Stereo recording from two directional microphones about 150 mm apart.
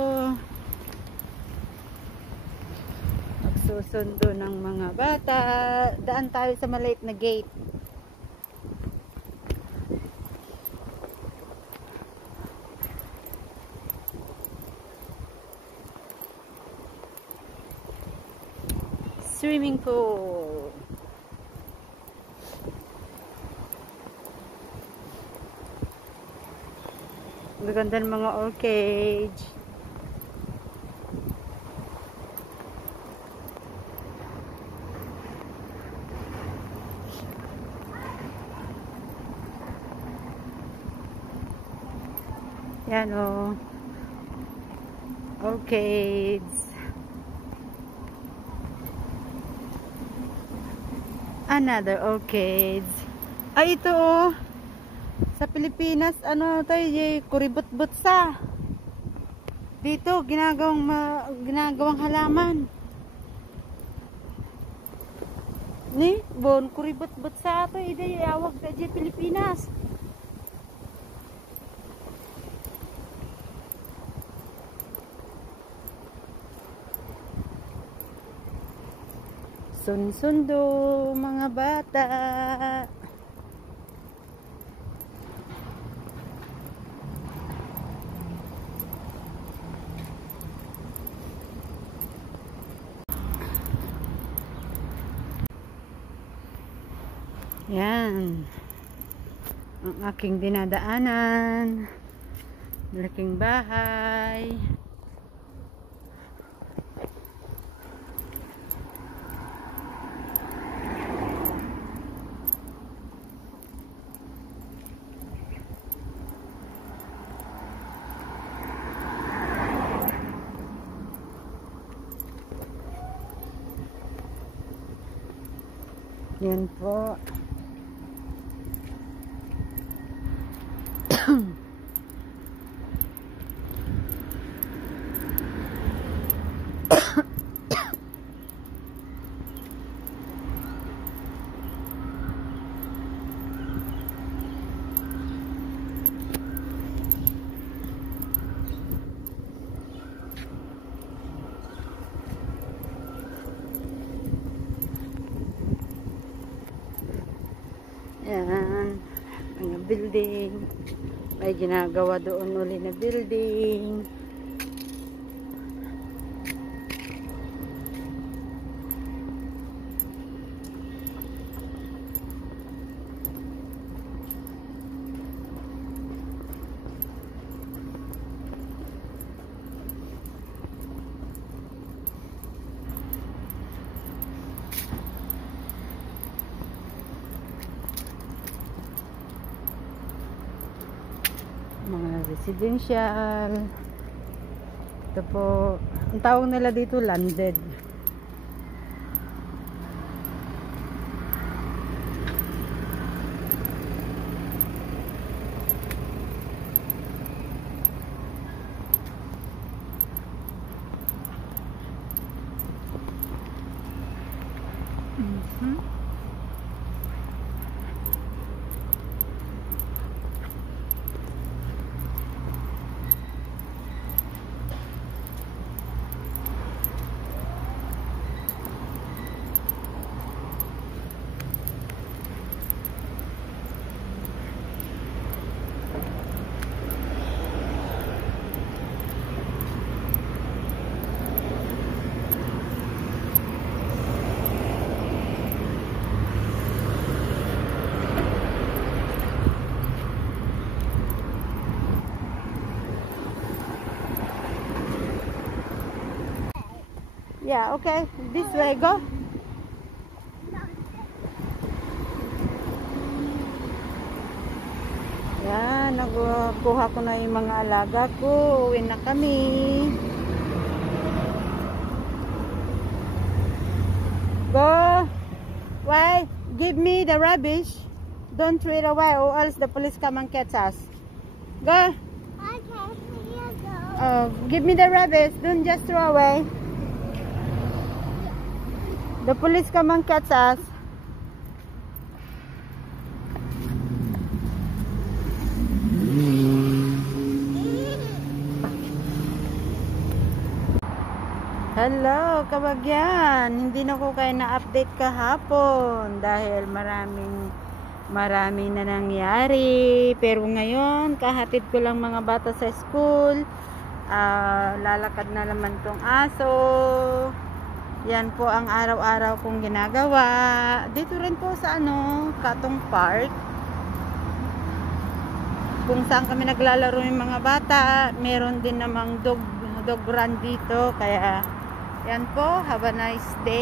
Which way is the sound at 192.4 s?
5° left (ahead or behind).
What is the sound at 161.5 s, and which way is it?
Speech, centre (ahead or behind).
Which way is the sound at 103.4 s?
50° right (ahead or behind).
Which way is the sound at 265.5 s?
25° left (ahead or behind).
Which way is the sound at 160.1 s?
15° left (ahead or behind).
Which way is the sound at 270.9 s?
10° right (ahead or behind).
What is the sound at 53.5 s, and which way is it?
Speech, 20° left (ahead or behind).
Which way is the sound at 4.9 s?
40° left (ahead or behind).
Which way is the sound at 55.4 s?
25° left (ahead or behind).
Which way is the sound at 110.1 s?
30° left (ahead or behind).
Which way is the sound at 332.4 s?
5° right (ahead or behind).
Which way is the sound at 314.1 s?
20° right (ahead or behind).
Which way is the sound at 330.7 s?
20° left (ahead or behind).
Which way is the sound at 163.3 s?
15° left (ahead or behind).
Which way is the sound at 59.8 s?
20° left (ahead or behind).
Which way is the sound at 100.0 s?
5° left (ahead or behind).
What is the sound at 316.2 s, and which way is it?
Speech, 10° left (ahead or behind).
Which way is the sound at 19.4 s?
Centre (ahead or behind).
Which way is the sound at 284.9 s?
55° left (ahead or behind).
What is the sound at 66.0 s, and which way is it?
Speech, 10° left (ahead or behind).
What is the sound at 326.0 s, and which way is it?
Speech, 20° left (ahead or behind).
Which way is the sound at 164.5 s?
90° right.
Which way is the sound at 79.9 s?
35° left (ahead or behind).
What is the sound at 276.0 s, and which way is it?
Speech, 20° left (ahead or behind).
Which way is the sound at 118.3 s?
20° left (ahead or behind).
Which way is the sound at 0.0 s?
35° left (ahead or behind).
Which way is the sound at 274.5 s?
15° left (ahead or behind).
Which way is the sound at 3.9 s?
20° left (ahead or behind).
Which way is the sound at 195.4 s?
10° right (ahead or behind).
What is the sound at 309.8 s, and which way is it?
Speech, 45° left (ahead or behind).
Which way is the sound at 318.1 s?
25° left (ahead or behind).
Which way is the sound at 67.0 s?
5° right (ahead or behind).